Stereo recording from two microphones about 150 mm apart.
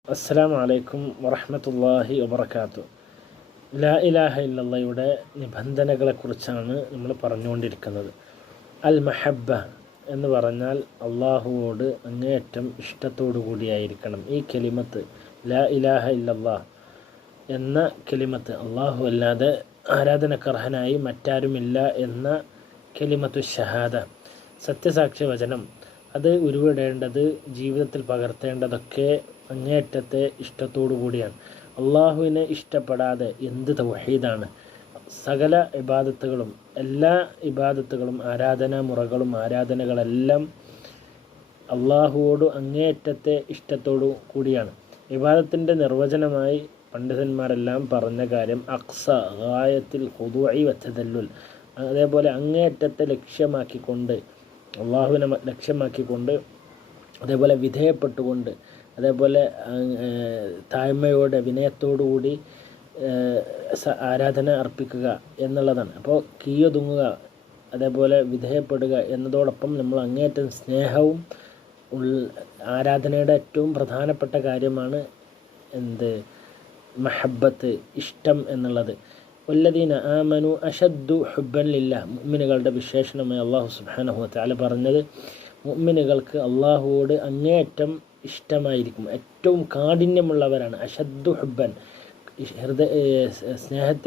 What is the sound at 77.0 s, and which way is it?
Speech, 10° right (ahead or behind).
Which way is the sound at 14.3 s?
5° right (ahead or behind).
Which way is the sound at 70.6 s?
10° right (ahead or behind).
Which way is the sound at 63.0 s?
10° right (ahead or behind).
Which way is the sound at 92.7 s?
30° left (ahead or behind).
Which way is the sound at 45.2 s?
5° right (ahead or behind).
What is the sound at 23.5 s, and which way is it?
Speech, 10° right (ahead or behind).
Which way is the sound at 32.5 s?
10° right (ahead or behind).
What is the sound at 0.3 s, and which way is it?
Speech, 5° right (ahead or behind).